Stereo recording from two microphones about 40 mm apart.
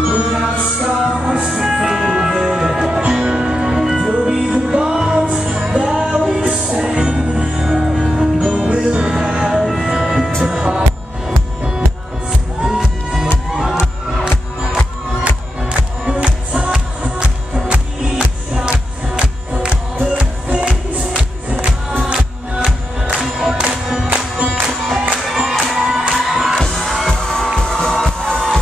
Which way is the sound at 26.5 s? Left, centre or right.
Centre.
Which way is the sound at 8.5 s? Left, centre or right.
Right.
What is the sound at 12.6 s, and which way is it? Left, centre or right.
Music, centre.